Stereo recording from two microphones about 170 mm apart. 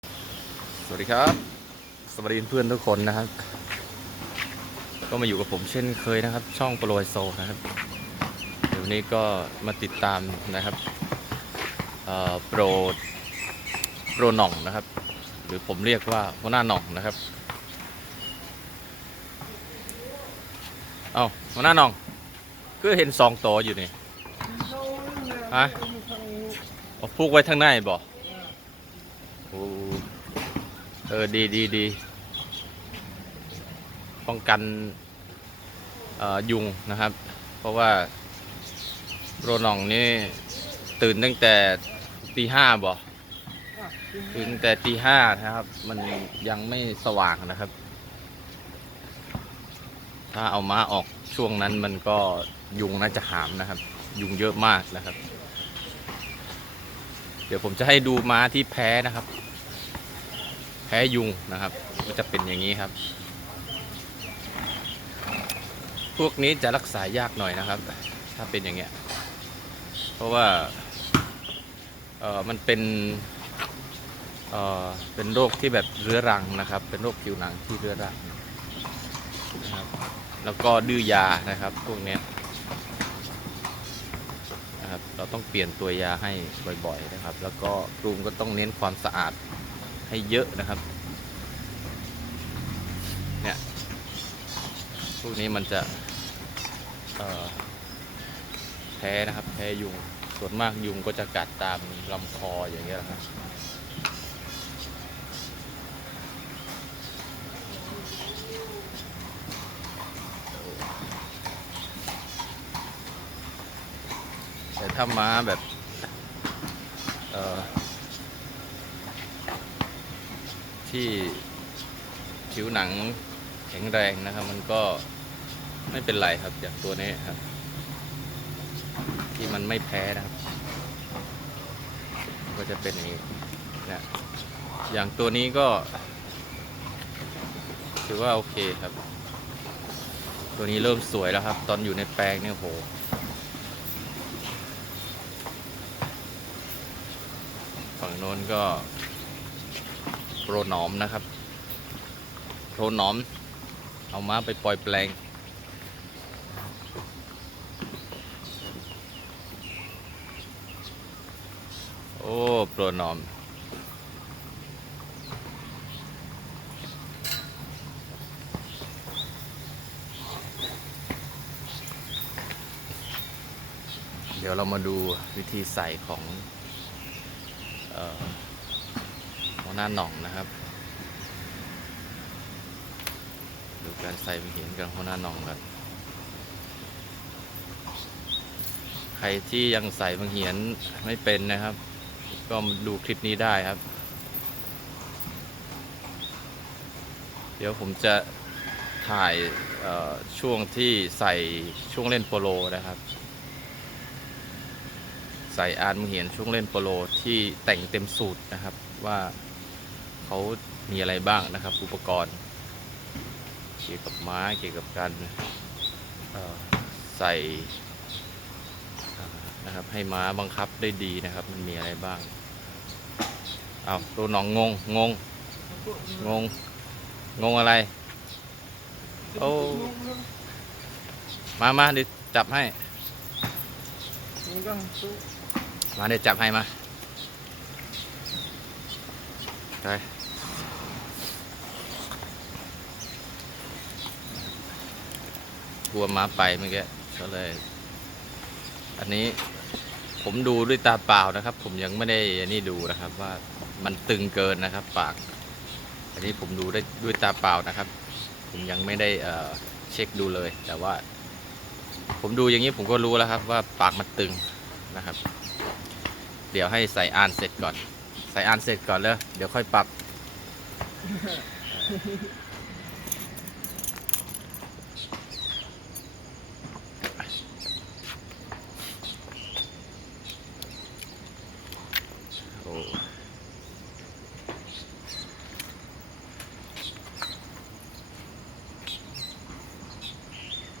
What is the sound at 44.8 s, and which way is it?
Speech, 5° right (ahead or behind).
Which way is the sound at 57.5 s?
5° left (ahead or behind).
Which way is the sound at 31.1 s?
5° right (ahead or behind).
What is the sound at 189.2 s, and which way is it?
Speech, 5° right (ahead or behind).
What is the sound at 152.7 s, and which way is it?
Speech, 5° right (ahead or behind).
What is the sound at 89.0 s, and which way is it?
Speech, 5° right (ahead or behind).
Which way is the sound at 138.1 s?
5° right (ahead or behind).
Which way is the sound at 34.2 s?
10° right (ahead or behind).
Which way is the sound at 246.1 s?
Centre (ahead or behind).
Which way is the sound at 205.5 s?
5° right (ahead or behind).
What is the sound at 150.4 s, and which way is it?
Speech, centre (ahead or behind).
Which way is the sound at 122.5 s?
5° right (ahead or behind).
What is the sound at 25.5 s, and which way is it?
Speech, 5° right (ahead or behind).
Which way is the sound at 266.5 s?
5° right (ahead or behind).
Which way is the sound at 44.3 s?
5° right (ahead or behind).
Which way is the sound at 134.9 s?
5° right (ahead or behind).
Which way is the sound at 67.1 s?
5° right (ahead or behind).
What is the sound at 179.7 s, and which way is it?
Speech, 5° right (ahead or behind).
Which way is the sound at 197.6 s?
5° right (ahead or behind).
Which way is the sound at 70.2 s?
5° right (ahead or behind).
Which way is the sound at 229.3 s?
5° right (ahead or behind).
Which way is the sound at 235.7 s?
5° right (ahead or behind).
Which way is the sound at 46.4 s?
25° right (ahead or behind).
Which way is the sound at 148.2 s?
5° right (ahead or behind).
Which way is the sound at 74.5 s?
5° right (ahead or behind).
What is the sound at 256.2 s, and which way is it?
Speech, centre (ahead or behind).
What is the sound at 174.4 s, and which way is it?
Speech, 20° right (ahead or behind).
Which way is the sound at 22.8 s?
10° right (ahead or behind).